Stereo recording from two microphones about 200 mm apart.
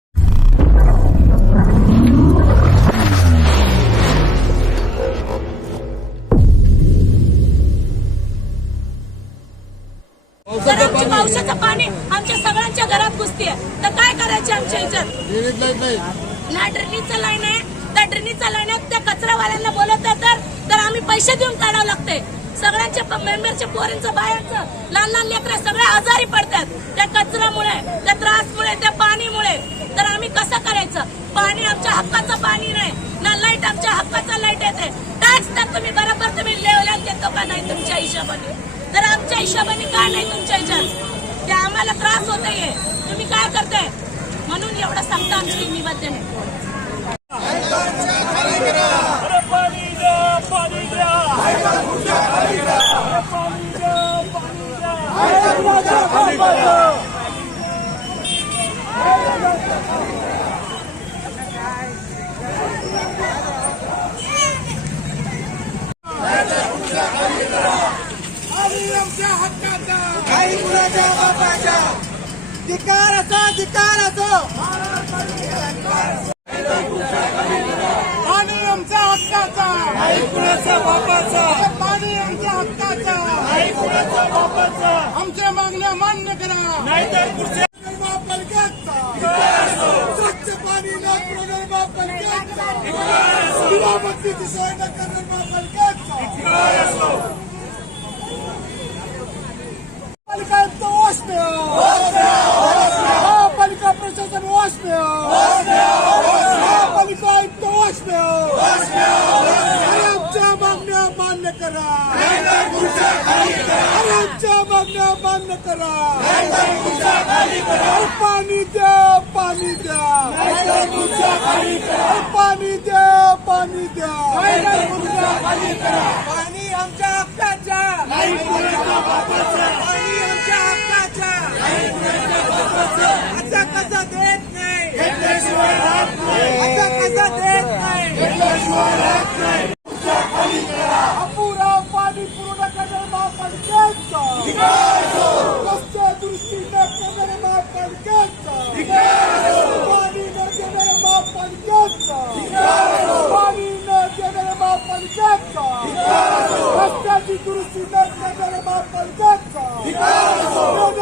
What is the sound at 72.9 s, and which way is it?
Speech, 15° right (ahead or behind).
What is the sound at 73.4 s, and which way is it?
Speech, centre (ahead or behind).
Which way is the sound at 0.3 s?
Centre (ahead or behind).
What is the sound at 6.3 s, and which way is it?
Throbbing, centre (ahead or behind).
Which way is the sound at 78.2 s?
15° right (ahead or behind).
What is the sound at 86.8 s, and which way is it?
Chatter, 60° right (ahead or behind).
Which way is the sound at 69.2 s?
55° right (ahead or behind).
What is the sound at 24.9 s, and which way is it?
Speech, centre (ahead or behind).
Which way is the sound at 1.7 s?
5° left (ahead or behind).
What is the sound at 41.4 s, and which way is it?
Speech, centre (ahead or behind).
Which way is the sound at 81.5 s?
15° right (ahead or behind).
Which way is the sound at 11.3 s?
5° right (ahead or behind).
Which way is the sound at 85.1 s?
25° right (ahead or behind).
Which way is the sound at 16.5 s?
Centre (ahead or behind).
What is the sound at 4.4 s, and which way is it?
Music, centre (ahead or behind).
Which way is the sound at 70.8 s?
35° right (ahead or behind).